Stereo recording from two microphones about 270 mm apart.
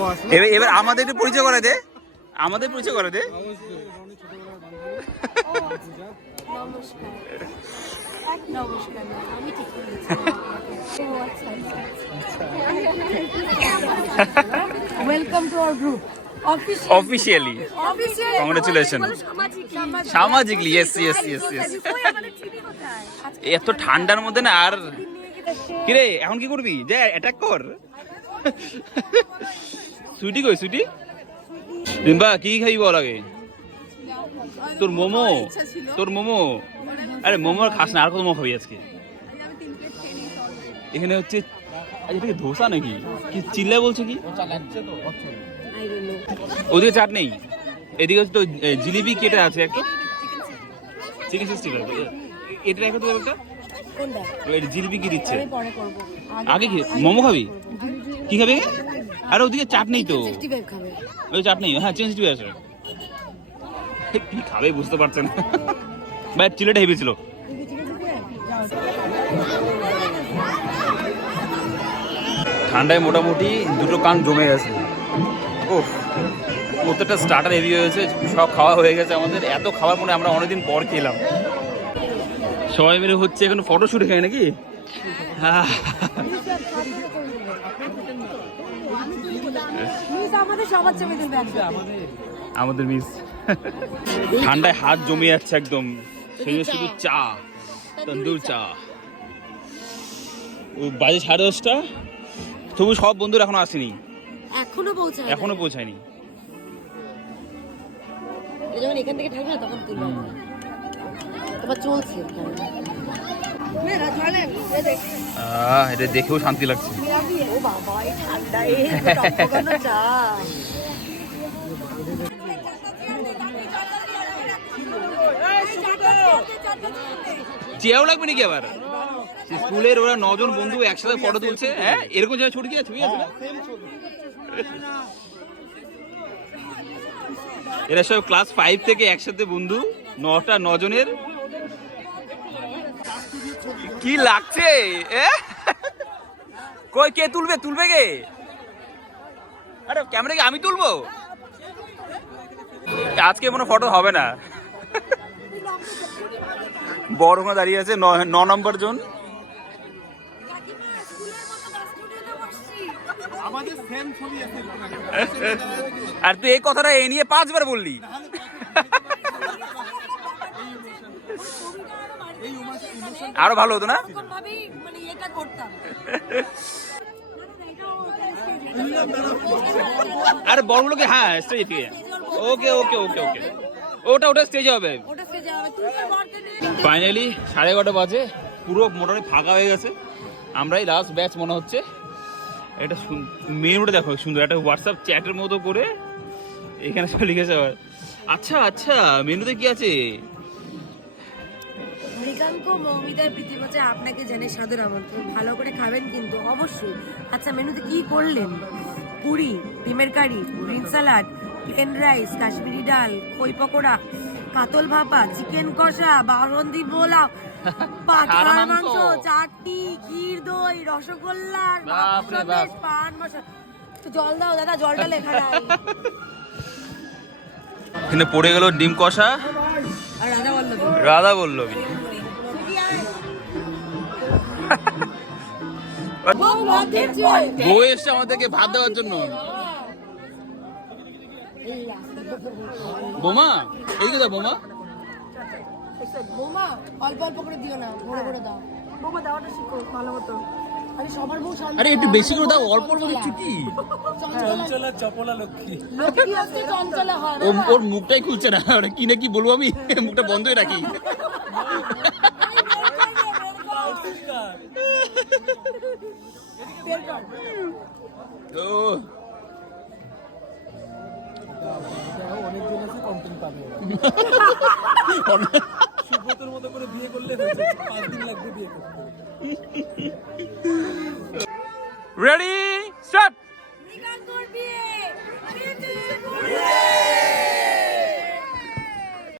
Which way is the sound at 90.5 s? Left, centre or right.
Left.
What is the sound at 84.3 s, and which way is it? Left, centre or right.
Speech, centre.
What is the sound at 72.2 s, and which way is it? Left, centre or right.
Speech, centre.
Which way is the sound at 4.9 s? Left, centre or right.
Centre.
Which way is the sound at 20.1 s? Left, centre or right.
Centre.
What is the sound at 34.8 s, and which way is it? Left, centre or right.
A man's voice, centre.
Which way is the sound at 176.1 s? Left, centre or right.
Centre.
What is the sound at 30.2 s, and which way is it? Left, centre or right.
A man's voice, centre.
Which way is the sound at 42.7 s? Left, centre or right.
Centre.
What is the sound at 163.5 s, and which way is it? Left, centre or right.
A man's voice, centre.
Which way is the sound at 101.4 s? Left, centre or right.
Centre.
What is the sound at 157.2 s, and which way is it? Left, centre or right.
A man's voice, centre.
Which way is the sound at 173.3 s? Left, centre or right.
Centre.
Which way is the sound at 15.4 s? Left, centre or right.
Centre.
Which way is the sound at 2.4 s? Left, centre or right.
Right.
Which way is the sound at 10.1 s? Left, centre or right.
Centre.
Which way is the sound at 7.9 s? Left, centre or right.
Centre.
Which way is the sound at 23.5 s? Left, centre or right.
Centre.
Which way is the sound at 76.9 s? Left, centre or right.
Centre.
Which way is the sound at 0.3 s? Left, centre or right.
Centre.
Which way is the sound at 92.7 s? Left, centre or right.
Centre.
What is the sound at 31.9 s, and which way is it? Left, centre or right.
A man's voice, centre.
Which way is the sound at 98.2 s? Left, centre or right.
Centre.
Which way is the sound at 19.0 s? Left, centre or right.
Centre.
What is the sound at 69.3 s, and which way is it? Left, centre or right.
Children playing, centre.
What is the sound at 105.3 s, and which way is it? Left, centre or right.
Speech, centre.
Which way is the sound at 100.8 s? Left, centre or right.
Right.